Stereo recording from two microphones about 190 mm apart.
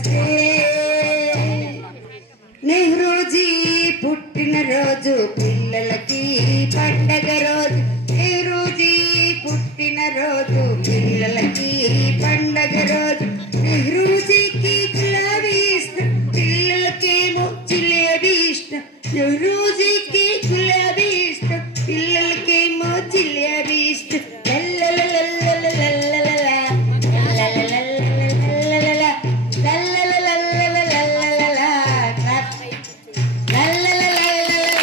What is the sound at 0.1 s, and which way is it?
Music, 55° left (ahead or behind).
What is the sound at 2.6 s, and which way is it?
Music, 60° left (ahead or behind).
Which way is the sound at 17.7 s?
60° left (ahead or behind).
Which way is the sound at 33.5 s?
60° left (ahead or behind).